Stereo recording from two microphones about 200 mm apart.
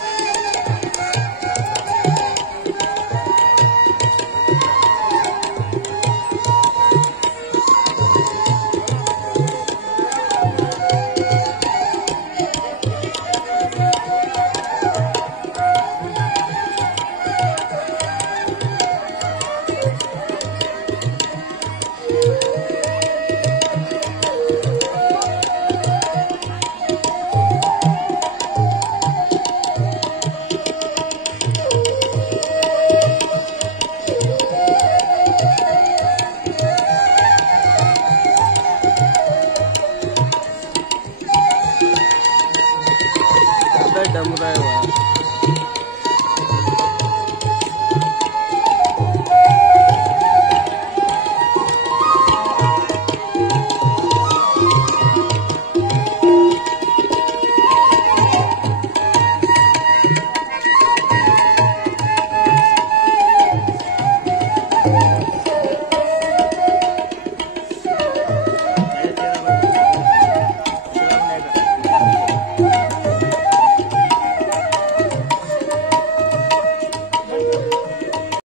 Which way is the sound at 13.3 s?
30° left (ahead or behind).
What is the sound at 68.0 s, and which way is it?
Tabla, 50° right (ahead or behind).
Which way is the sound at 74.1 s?
50° left (ahead or behind).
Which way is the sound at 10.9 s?
50° left (ahead or behind).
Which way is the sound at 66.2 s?
45° right (ahead or behind).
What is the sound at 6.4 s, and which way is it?
Tabla, 60° left (ahead or behind).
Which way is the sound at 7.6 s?
50° left (ahead or behind).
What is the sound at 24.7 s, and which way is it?
Music, 60° right (ahead or behind).